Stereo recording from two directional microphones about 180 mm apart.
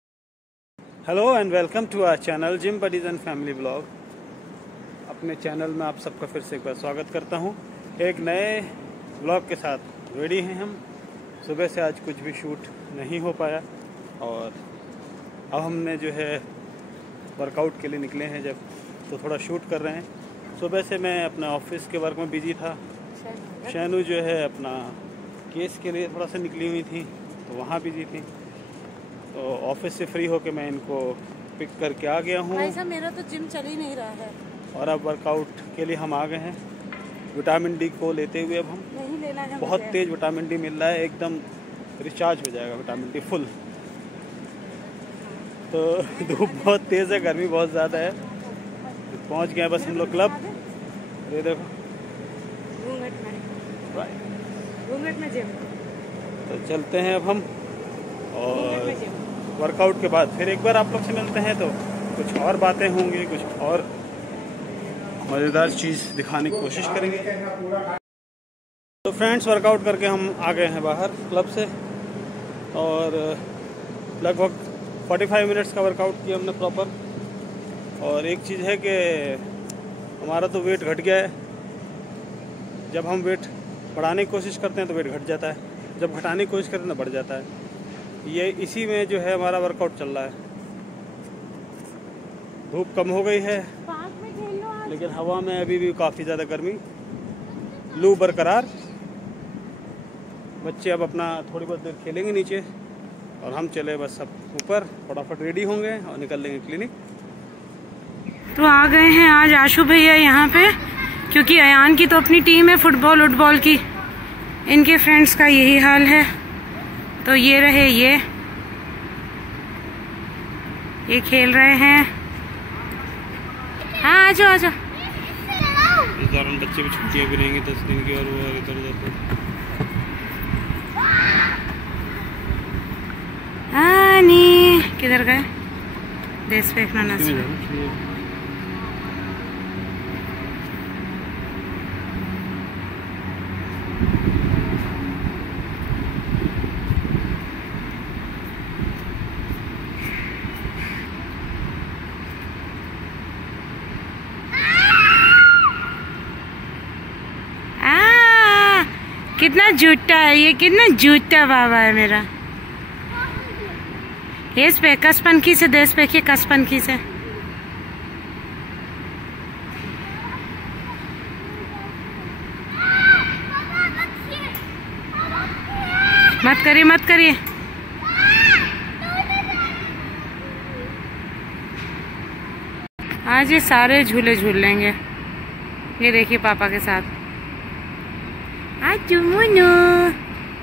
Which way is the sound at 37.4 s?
5° right (ahead or behind).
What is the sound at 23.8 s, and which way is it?
Speech, 5° right (ahead or behind).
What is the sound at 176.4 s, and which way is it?
Speech, centre (ahead or behind).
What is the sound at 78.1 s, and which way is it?
Speech, centre (ahead or behind).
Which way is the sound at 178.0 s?
15° right (ahead or behind).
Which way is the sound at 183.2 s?
Centre (ahead or behind).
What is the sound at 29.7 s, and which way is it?
Speech, 5° right (ahead or behind).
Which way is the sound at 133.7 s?
Centre (ahead or behind).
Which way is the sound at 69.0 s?
5° right (ahead or behind).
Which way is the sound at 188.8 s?
10° right (ahead or behind).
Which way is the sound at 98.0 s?
Centre (ahead or behind).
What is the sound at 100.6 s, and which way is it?
Speech, 5° right (ahead or behind).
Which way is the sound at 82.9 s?
Centre (ahead or behind).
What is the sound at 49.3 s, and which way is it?
Speech, 5° right (ahead or behind).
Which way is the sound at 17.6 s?
10° right (ahead or behind).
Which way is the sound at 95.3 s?
10° right (ahead or behind).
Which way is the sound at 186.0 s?
Centre (ahead or behind).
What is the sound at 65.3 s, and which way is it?
Speech, 10° right (ahead or behind).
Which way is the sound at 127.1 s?
45° right (ahead or behind).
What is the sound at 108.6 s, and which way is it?
Speech, 10° left (ahead or behind).